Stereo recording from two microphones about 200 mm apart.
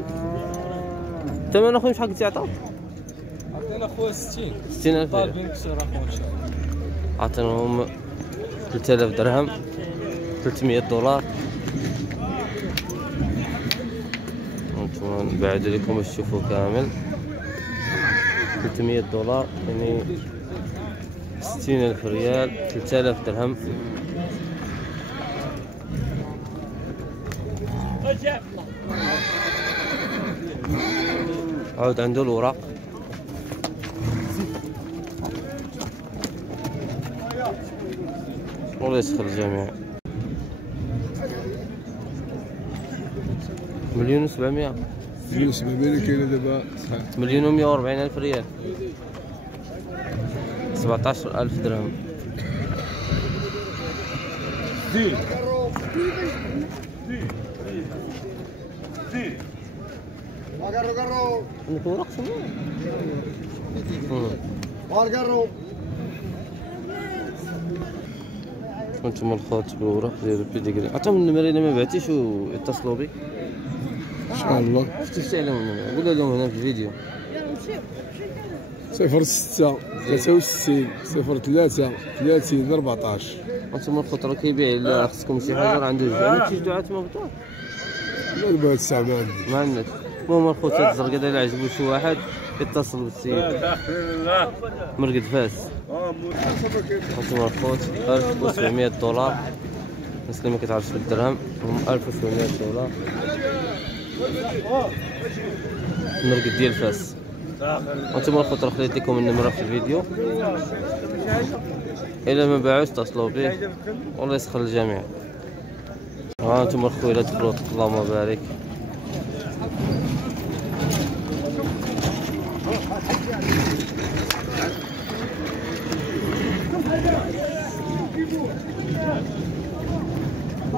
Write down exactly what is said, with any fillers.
ثمن اخويا شحال قلتي عطاو؟ عطينا اخويا ستين ستين ألف طالبين كسر اخويا ان شاء الله. عطيناهم ثلاثة آلاف درهم ثلاثمية دولار. انتم نبعد لكم باش تشوفوا كامل. ثلاثمية دولار يعني ستين ألف ريال ثلاثة آلاف درهم. عود عنده الوراق. والله يسخر الجميع. مليون وسبعمية. مليون وسبعمية كاينه دابا مليون ومية وربعين ألف ريال. سبعطاش ألف درهم. زين زين زين قرو قرو عندك ورق شنو؟ امم قرو انتم الخوت بالوراق ديال البيديغري. عطاهم النمر الا ما بعتيش ويتصلوا بك ان شاء الله. شفتي عليهم النمر قول لهم هنا في الفيديو. صفر ستة ثلاثة وستين صفر ثلاثة ثلاثين أربعطاش. انتم الخوت راه كيبيع الا خصكم شي حاجه راه عنده جوج. عندك شي جدعات تما بطول؟ لا دابا هاد الساعه ما عنديش. ما عندك. المهم الخوت هاد الزرقاء الا عجبو شي واحد يتصل بالسيد مرقد فاس. انتم الخوت ألف وسبعمية دولار. الناس اللي ما كتعرفش بالدرهم هم ألف وسبعمية دولار. مرقد ديال فاس. انتم الخوت راه خليت لكم النمره في الفيديو. الا ما باعوش اتصلوا به. والله يسخر الجميع. ها انتم الخويا دخلوا اللهم بارك.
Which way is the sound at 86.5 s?
10° right (ahead or behind).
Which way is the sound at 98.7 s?
Centre (ahead or behind).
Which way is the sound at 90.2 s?
10° right (ahead or behind).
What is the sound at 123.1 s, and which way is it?
Horse, 50° right (ahead or behind).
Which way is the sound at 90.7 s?
10° left (ahead or behind).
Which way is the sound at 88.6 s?
35° left (ahead or behind).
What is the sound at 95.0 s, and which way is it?
Speech, 10° right (ahead or behind).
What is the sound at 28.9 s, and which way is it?
Neigh, 30° right (ahead or behind).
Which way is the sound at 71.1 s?
5° right (ahead or behind).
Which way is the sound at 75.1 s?
20° right (ahead or behind).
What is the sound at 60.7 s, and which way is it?
Speech, 40° right (ahead or behind).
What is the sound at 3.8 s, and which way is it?
Speech, 30° left (ahead or behind).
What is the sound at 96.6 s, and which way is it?
Speech, 60° left (ahead or behind).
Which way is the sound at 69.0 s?
Centre (ahead or behind).